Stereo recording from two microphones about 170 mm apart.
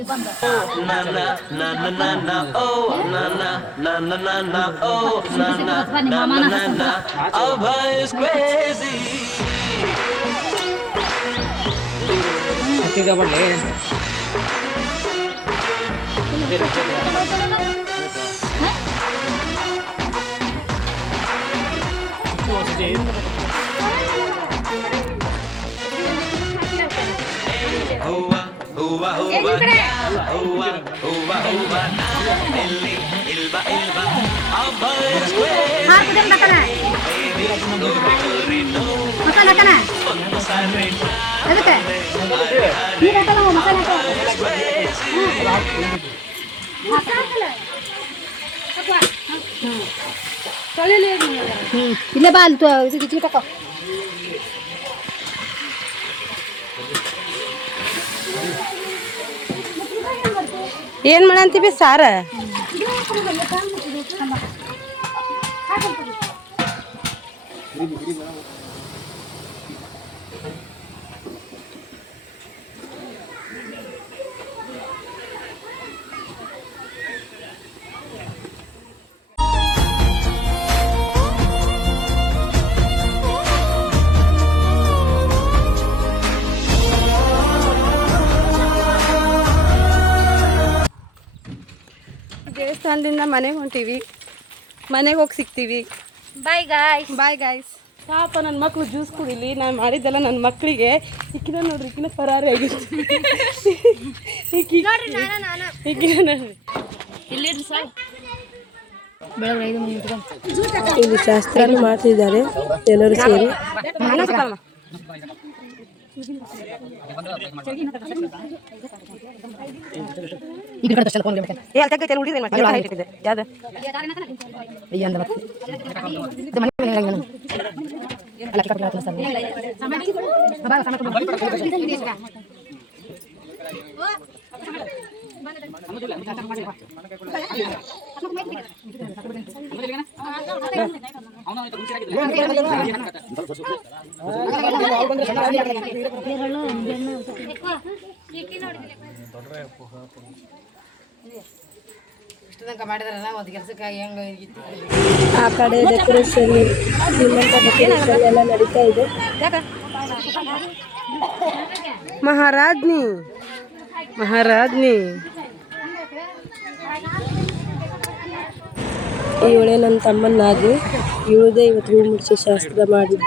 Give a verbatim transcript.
Na na na na na na oh na na na na na na oh na na na na na Abha is crazy. Tiga boleh. Hua hua hua hua hua hua illi ilba ilba Abha is crazy. हाँ कुछ बता ना. बता ना क्या? अरे क्या? ये बता ना बता ना क्या? बता ना. apa? चले ले. हम्म. इले बाल तो itu kecil kakak. ಏನ್ ಮಾಡಂತೀವಿ ಸಾರ ದೇವಸ್ಥಾನದಿಂದ ಮನೆಗೆ ಹೊಂಟೀವಿ. ಮನೆಗೆ ಹೋಗಿ ಸಿಗ್ತೀವಿ. Bye guys. Bye guys. ಪಾಪ ನನ್ನ ಮಕ್ಕಳು ಜ್ಯೂಸ್ ಕುಡಿಲಿ. ನಾನು ಮಾಡಿದ್ದೆಲ್ಲ ನನ್ನ ಮಕ್ಕಳಿಗೆ. ಈಕಿನ ನೋಡ್ರಿ, ಈಕಿನ ಫರಾರಿ ಆಗಿತ್ತು. ಈಕಿನ ನೋಡ್ರಿ ಇಲ್ಲಿ ಶಾಸ್ತ್ರ ಮಾಡ್ತಿದ್ದಾರೆ ಎಲ್ಲರೂ ಸೇರಿ. ಈಗ ಕಡೆ ಸೆಲ್ ಫೋನ್ ಗೆ ಬೇಕಂತ ಏ ಅಲ್ತಕ್ಕೆ ತೆಲು ಉಳಿದೆ ಮಾಡಿ ಹೈಟ್ ಇದೆ ಯಾದ ಈ ಅಂದ ಮತ್ತೆ ಇದು ಮನೆ ಮೇಲೆ ಹೆಂಗನ ಅಲ್ಲ ಕಟ್ಟ ಕಟ್ಟ ಸರ್ ಸಮಾಜಿ ಬಾಬಾ ಸಮಾಜ ಆ ಕಡೆ ಡೆಕೋರೇಷನ್ ಎಲ್ಲ ನಡೀತಾ ಇದೆ. ಮಹಾರಾಜ್ನಿ ಮಹಾರಾಜ್ನಿ ಇವಳೆ ನನ್ನ ತಮ್ಮನ ನಾದ್ನಿ. ಇವಳದೇ ಇವತ್ತು ಹೂ ಮುಡ್ಸಿ ಶಾಸ್ತ್ರ ಮಾಡಿದ್ದು.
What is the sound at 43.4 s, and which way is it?
Music, centre (ahead or behind).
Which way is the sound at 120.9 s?
55° right (ahead or behind).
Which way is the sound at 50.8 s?
30° left (ahead or behind).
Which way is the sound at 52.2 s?
25° left (ahead or behind).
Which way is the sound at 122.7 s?
5° left (ahead or behind).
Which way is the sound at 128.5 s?
40° right (ahead or behind).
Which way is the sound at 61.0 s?
25° left (ahead or behind).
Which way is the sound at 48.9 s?
70° left (ahead or behind).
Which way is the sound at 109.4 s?
45° left (ahead or behind).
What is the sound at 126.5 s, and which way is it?
A woman's voice, 10° right (ahead or behind).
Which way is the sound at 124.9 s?
35° right (ahead or behind).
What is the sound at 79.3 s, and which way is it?
Music, centre (ahead or behind).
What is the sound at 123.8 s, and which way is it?
A woman's voice, 10° right (ahead or behind).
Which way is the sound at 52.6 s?
Centre (ahead or behind).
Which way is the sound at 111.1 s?
5° right (ahead or behind).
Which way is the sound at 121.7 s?
20° left (ahead or behind).